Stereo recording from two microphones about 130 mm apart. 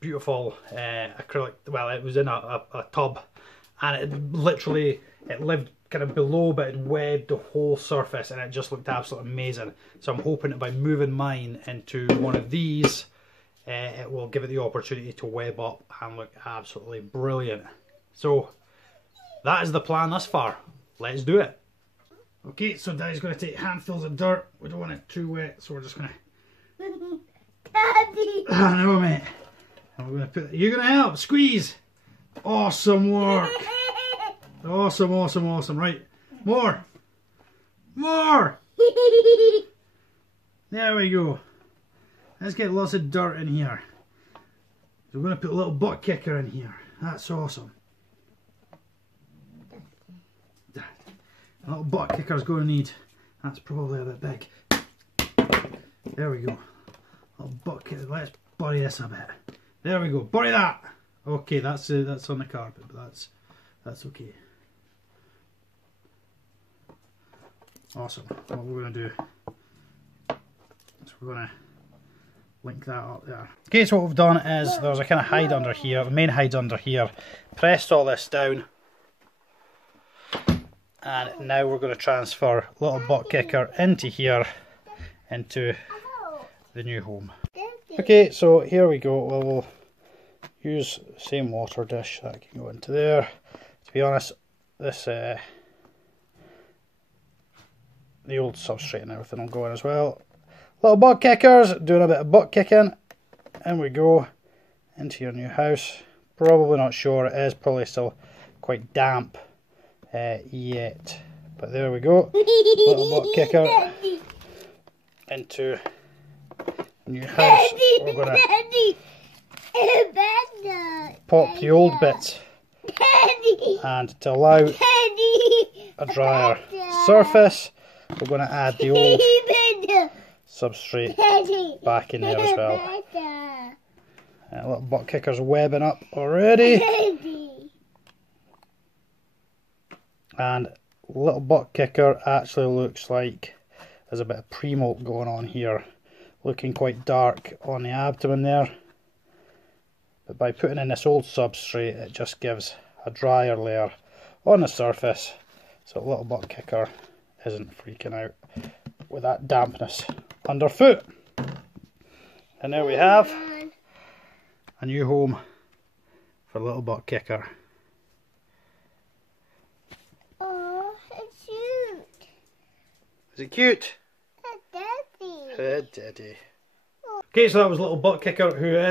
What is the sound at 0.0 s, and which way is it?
Speech, 5° left (ahead or behind).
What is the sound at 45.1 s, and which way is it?
Speech, 20° left (ahead or behind).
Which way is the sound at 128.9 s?
90° left.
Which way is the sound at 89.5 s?
Centre (ahead or behind).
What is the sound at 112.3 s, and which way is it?
Speech, 40° left (ahead or behind).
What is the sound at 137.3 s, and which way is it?
Babbling, 75° left (ahead or behind).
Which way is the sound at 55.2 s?
45° left (ahead or behind).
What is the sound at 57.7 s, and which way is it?
Speech, 25° left (ahead or behind).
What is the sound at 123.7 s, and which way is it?
Speech, centre (ahead or behind).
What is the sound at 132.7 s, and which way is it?
Child singing, 70° left (ahead or behind).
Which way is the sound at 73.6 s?
5° right (ahead or behind).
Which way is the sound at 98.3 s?
Centre (ahead or behind).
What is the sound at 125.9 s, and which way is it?
Speech, 5° right (ahead or behind).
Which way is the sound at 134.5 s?
5° left (ahead or behind).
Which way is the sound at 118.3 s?
85° left.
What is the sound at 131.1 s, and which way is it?
A child's voice, 90° left.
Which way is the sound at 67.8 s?
30° left (ahead or behind).